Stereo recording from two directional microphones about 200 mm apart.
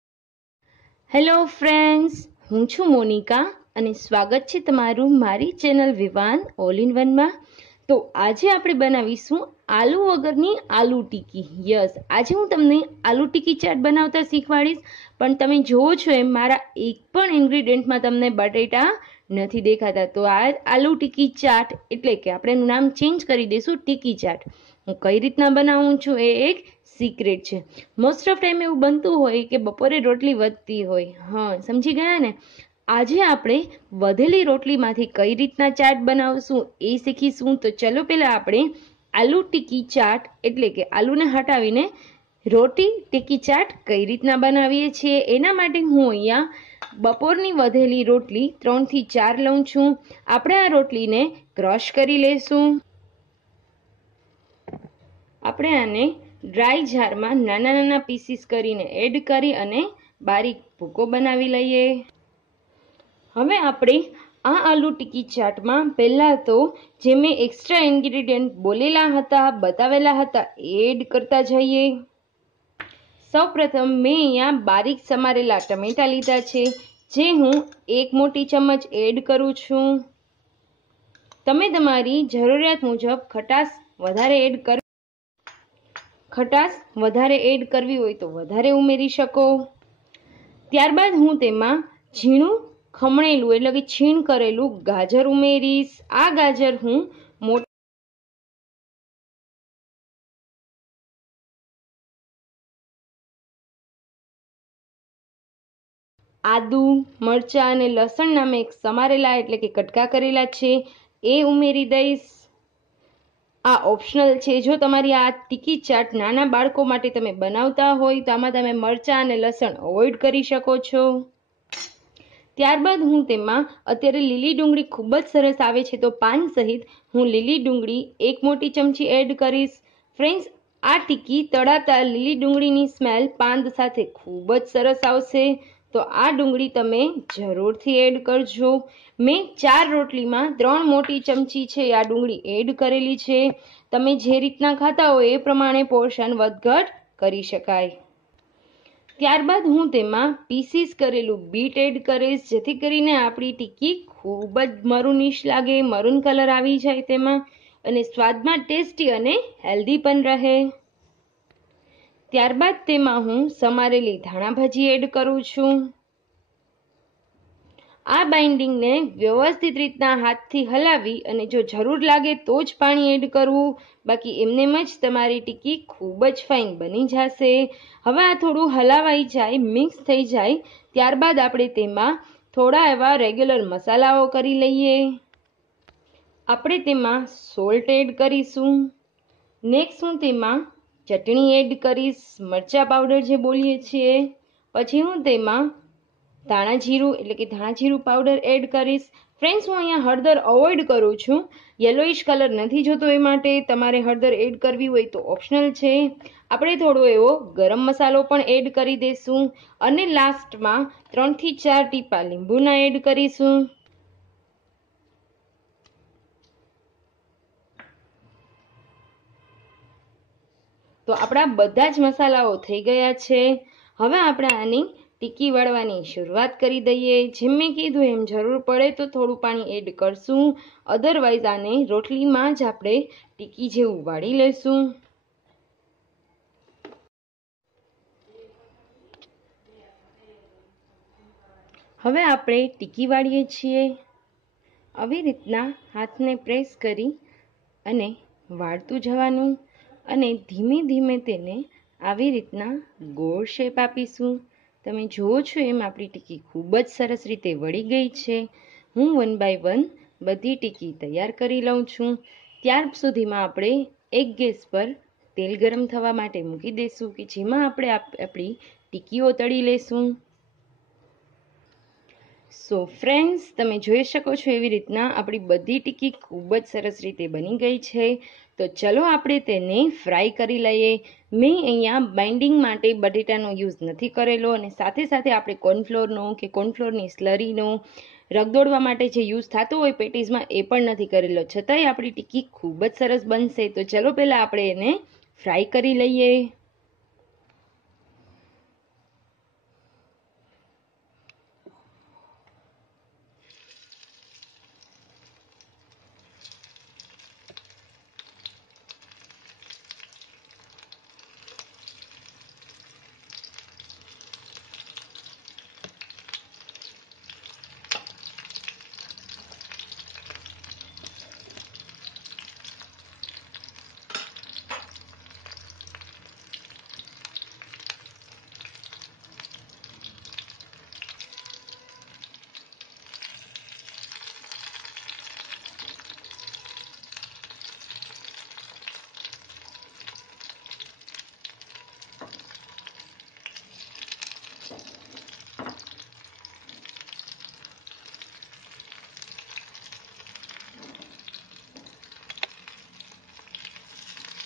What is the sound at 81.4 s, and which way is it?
A woman's voice, 30° right (ahead or behind).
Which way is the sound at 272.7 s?
35° right (ahead or behind).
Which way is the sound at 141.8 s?
25° right (ahead or behind).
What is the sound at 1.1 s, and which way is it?
A woman's voice, 35° right (ahead or behind).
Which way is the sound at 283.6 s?
35° right (ahead or behind).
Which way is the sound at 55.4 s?
35° right (ahead or behind).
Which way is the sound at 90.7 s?
30° right (ahead or behind).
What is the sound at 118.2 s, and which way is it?
Speech, 30° right (ahead or behind).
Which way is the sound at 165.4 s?
25° right (ahead or behind).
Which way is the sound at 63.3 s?
30° right (ahead or behind).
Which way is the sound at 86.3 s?
30° right (ahead or behind).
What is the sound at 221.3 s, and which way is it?
A woman's voice, 30° right (ahead or behind).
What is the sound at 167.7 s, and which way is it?
A woman's voice, 30° right (ahead or behind).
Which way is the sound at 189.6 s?
40° right (ahead or behind).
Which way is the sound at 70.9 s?
30° right (ahead or behind).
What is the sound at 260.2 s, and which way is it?
A woman's voice, 40° right (ahead or behind).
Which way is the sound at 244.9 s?
40° right (ahead or behind).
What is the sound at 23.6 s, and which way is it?
A woman's voice, 30° right (ahead or behind).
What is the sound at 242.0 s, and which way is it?
A woman's voice, 40° right (ahead or behind).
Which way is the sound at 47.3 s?
30° right (ahead or behind).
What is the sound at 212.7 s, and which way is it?
A woman's voice, 30° right (ahead or behind).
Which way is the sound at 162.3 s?
30° right (ahead or behind).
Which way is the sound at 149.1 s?
30° right (ahead or behind).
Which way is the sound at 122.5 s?
30° right (ahead or behind).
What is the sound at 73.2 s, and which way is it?
A woman's voice, 30° right (ahead or behind).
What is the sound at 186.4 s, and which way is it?
Speech, 35° right (ahead or behind).